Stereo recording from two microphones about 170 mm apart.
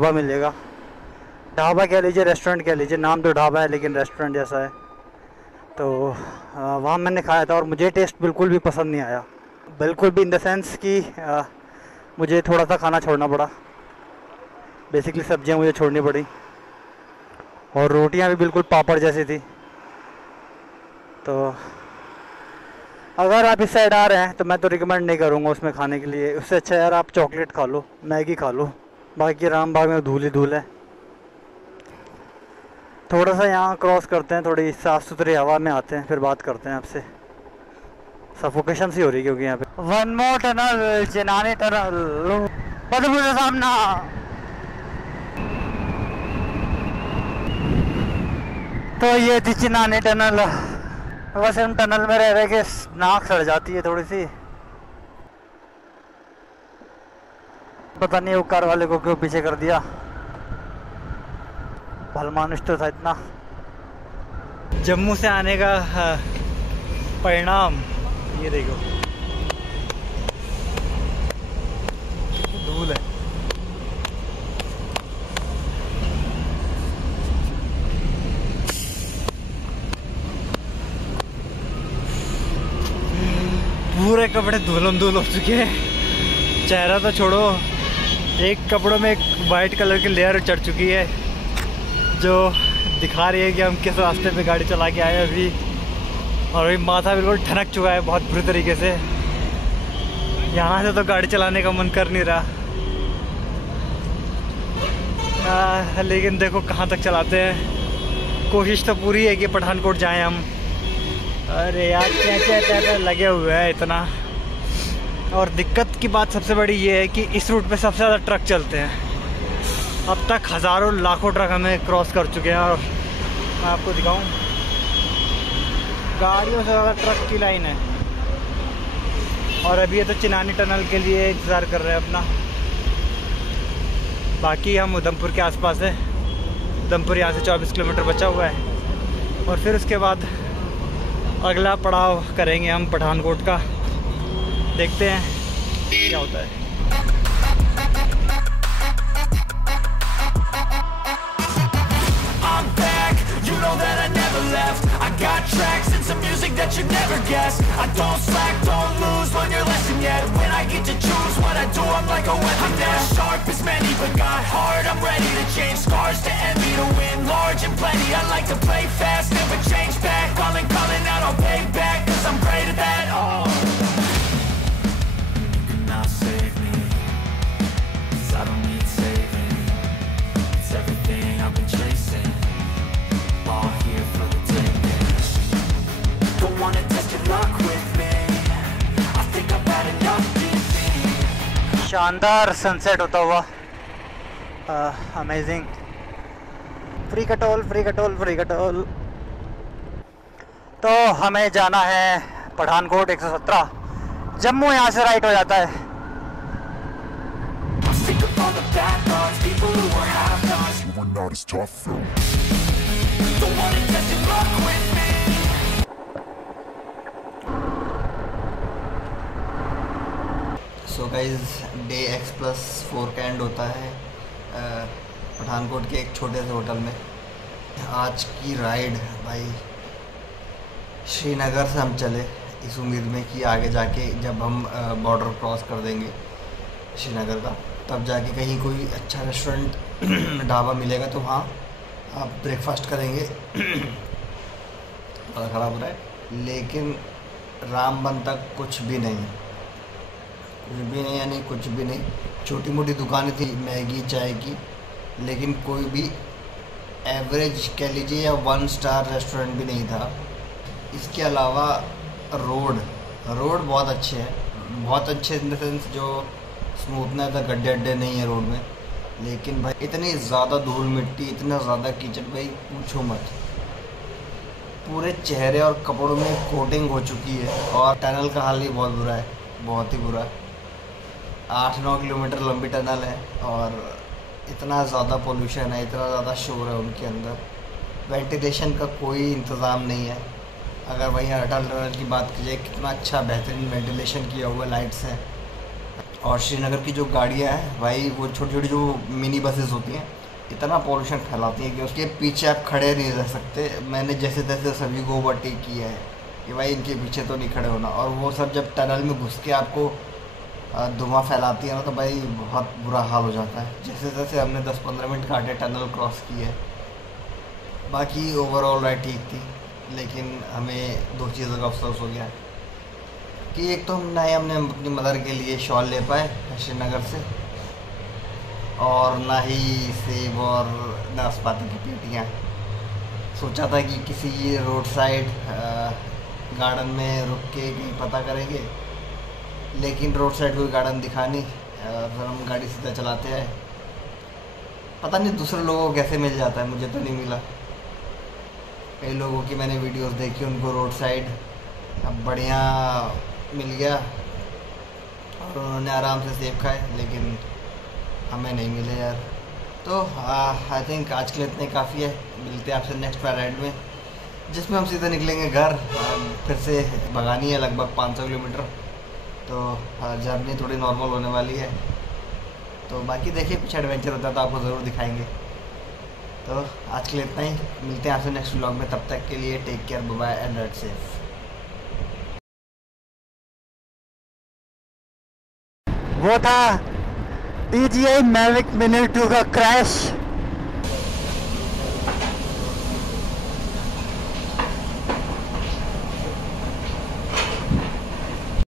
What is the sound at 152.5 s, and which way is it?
Music, centre (ahead or behind).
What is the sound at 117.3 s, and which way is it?
Speech, centre (ahead or behind).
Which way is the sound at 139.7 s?
Centre (ahead or behind).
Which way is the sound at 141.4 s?
Centre (ahead or behind).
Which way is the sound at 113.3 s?
Centre (ahead or behind).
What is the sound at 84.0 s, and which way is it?
Speech, centre (ahead or behind).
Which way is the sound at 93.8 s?
Centre (ahead or behind).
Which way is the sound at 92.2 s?
Centre (ahead or behind).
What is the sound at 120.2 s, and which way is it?
Speech, centre (ahead or behind).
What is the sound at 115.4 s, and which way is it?
Speech, 5° right (ahead or behind).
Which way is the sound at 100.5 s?
10° right (ahead or behind).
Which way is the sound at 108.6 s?
5° right (ahead or behind).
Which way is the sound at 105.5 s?
5° right (ahead or behind).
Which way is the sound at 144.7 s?
Centre (ahead or behind).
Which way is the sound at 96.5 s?
Centre (ahead or behind).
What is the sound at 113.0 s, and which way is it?
Speech, 10° right (ahead or behind).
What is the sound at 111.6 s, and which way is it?
Speech, 10° right (ahead or behind).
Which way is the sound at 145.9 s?
60° right (ahead or behind).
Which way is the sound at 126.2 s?
25° left (ahead or behind).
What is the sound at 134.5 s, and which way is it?
Speech, 10° left (ahead or behind).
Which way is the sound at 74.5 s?
Centre (ahead or behind).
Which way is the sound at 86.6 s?
5° left (ahead or behind).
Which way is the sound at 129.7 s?
15° left (ahead or behind).